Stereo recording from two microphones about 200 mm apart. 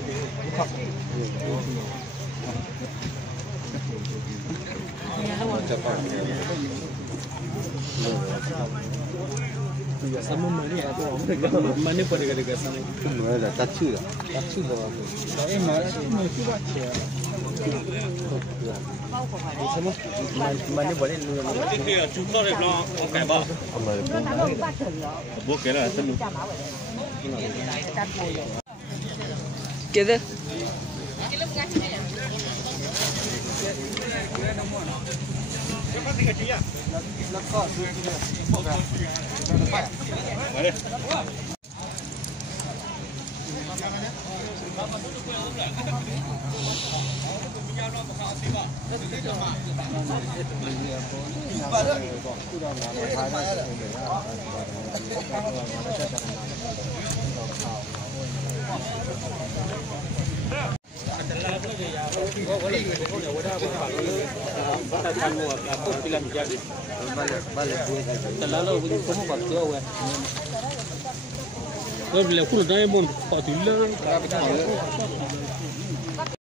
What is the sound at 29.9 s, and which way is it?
Speech, centre (ahead or behind).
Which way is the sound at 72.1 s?
60° right (ahead or behind).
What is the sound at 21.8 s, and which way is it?
Speech, 65° left (ahead or behind).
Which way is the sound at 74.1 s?
50° right (ahead or behind).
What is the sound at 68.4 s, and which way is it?
Speech, 20° right (ahead or behind).